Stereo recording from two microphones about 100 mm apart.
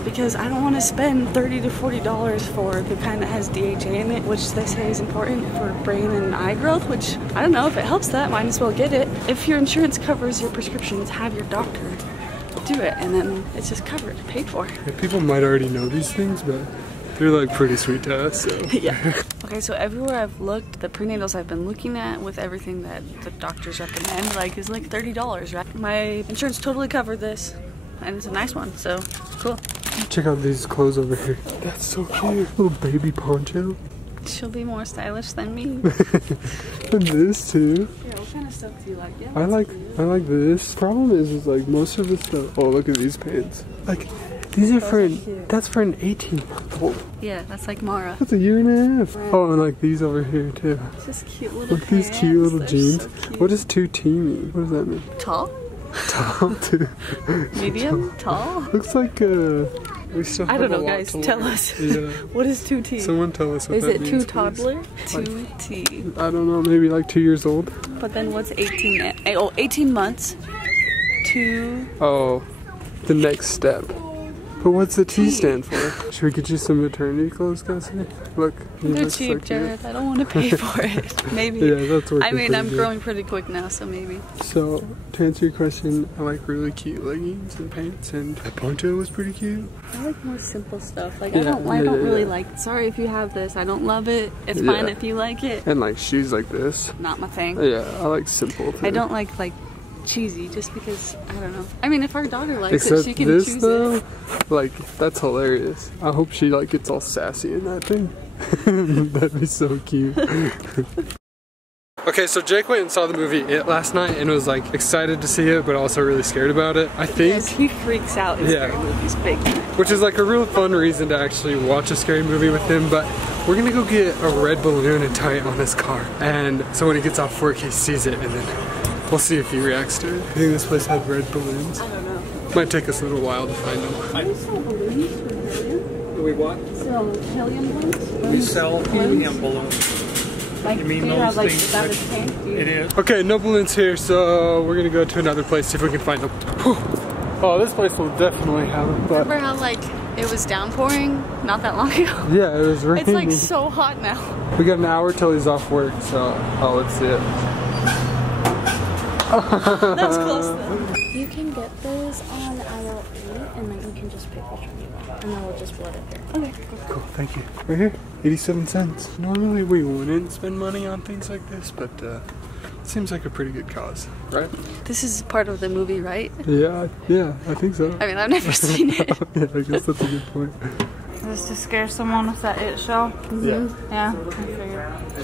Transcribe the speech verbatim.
because I don't want to spend thirty to forty dollars for the kind that has D H A in it, which they say is important for brain and eye growth, which I don't know if it helps that, might as well get it. If your insurance covers your prescriptions, have your doctor do it, and then it's just covered, paid for. Yeah, people might already know these things, but they're like pretty sweet to us, so. Yeah. Okay, so everywhere I've looked, the prenatals I've been looking at with everything that the doctors recommend, like, is like thirty dollars, right? My insurance totally covered this, and it's a nice one, so cool. Check out these clothes over here. That's so cute. Little baby poncho. She'll be more stylish than me. And this too. Yeah, what kind of stuff do you like? Yeah, I like cute. I like this. Problem is, is like most of the stuff. Oh, look at these pants. Like these are Those for are an, that's for an eighteen month old. Yeah, that's like Mara. That's a year and a half. Right. Oh, and like these over here too. Just cute little. Look at these cute little They're jeans. So cute. What does two T mean? What does that mean? Tall. Tall too. Medium? Tall? Looks like uh we still have I don't know, guys. Tell learn. us. Yeah. What is two T? Someone tell us what is that means. Is it two toddler? two T. I don't know. Maybe like two years old. But then what's eighteen? Oh, eighteen months. Two. Oh, the next step. But what's the T, T stand for? Should we get you some maternity clothes, Cassidy? Look. They're cheap, so Jared. I don't want to pay for it. Maybe. Yeah, that's worth it. I mean, I'm good. growing pretty quick now, so maybe. So, to answer your question, I like really cute leggings and pants, and that poncho was pretty cute. I like more simple stuff. Like, yeah, I don't, I yeah, don't yeah, really yeah. like, sorry if you have this. I don't love it. It's yeah. fine if you like it. And like shoes like this. Not my thing. Yeah, I like simple too. I don't like, like, cheesy just because I don't know. I mean, if our daughter likes Except it, she can this, choose though, it. Like, that's hilarious. I hope she like gets all sassy in that thing. That'd be so cute. Okay, so Jake went and saw the movie It last night and was like excited to see it, but also really scared about it. I think yes, he freaks out in yeah. scary movies big time. Which is like a real fun reason to actually watch a scary movie with him. But we're gonna go get a red balloon and tie it on his car, and so when he gets off work, he sees it, and then we'll see if he reacts to it. You think this place had red balloons? I don't know. Might take us a little while to find them. I sell balloons for helium. We what? Sell helium balloons? We sell helium balloons. Like, you mean those have, like, things that is tank? It is. Okay, no balloons here, so we're gonna go to another place, see if we can find them. Whew. Oh, this place will definitely have them. But remember how, like, it was downpouring not that long ago? Yeah, it was raining. It's like so hot now. We got an hour till he's off work, so oh, let's see it. That's close though. You can get those on aisle eight, and then you can just pick which one you want, and then we'll just blood it there. Okay, cool. Cool, thank you. Right here, eighty-seven cents. Normally we wouldn't spend money on things like this, but uh, it seems like a pretty good cause, right? This is part of the movie, right? Yeah, yeah, I think so. I mean, I've never seen it. Yeah, I guess that's a good point. Just to scare someone with that It show? Mm-hmm. Yeah. Yeah, I figured.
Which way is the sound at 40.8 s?
60° left (ahead or behind).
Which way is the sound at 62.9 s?
Centre (ahead or behind).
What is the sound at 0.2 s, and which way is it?
A woman's voice, 5° right (ahead or behind).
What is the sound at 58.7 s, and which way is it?
Speech, 55° left (ahead or behind).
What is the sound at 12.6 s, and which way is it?
A woman's voice, 5° right (ahead or behind).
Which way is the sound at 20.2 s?
10° right (ahead or behind).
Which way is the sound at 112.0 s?
Centre (ahead or behind).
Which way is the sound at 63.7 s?
50° right (ahead or behind).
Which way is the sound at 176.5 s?
40° left (ahead or behind).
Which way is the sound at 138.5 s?
30° left (ahead or behind).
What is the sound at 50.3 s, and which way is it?
Speech, 20° left (ahead or behind).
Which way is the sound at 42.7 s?
65° left (ahead or behind).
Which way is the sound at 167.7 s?
5° left (ahead or behind).